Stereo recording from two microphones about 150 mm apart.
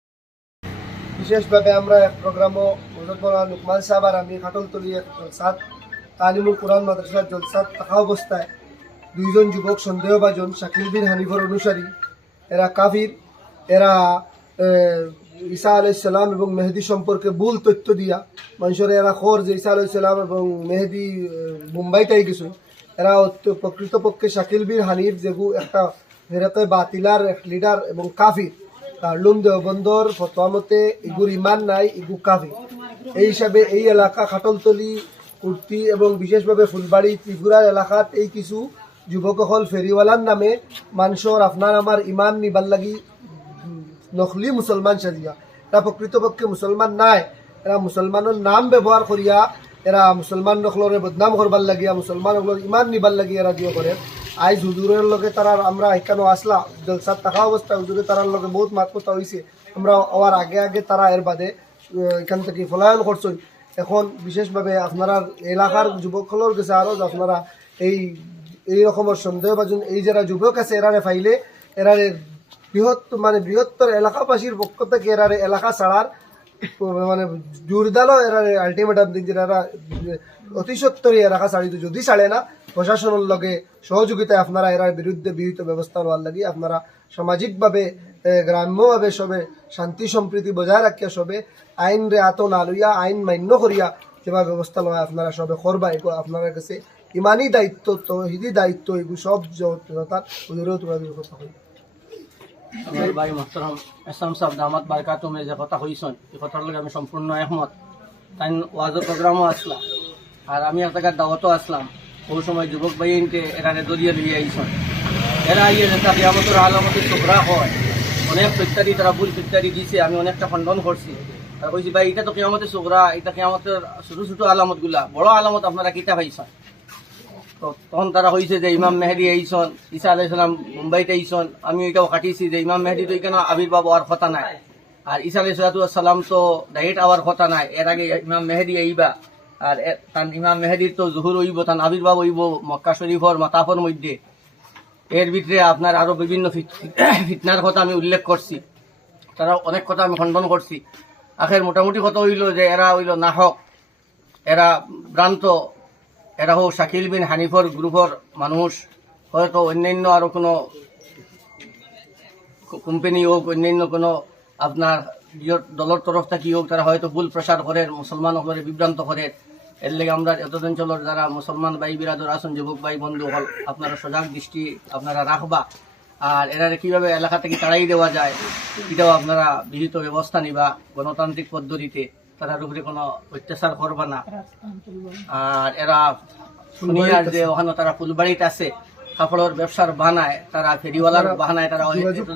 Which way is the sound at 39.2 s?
10° right (ahead or behind).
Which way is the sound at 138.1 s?
30° right (ahead or behind).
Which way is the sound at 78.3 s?
15° right (ahead or behind).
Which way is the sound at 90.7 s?
25° right (ahead or behind).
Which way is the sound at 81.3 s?
Centre (ahead or behind).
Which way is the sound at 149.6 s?
10° right (ahead or behind).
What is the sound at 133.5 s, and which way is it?
A man's voice, 10° right (ahead or behind).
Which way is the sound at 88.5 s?
25° right (ahead or behind).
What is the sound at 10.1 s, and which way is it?
Speech, 10° right (ahead or behind).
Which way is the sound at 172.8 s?
15° right (ahead or behind).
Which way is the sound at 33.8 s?
15° right (ahead or behind).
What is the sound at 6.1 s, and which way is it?
Speech, 15° right (ahead or behind).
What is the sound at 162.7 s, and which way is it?
A man's voice, 15° right (ahead or behind).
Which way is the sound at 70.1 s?
Centre (ahead or behind).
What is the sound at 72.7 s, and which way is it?
Speech, 5° right (ahead or behind).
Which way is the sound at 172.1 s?
45° right (ahead or behind).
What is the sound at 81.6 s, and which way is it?
A man's voice, 20° right (ahead or behind).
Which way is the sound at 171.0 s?
10° right (ahead or behind).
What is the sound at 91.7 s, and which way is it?
Speech, centre (ahead or behind).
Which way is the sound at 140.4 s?
35° right (ahead or behind).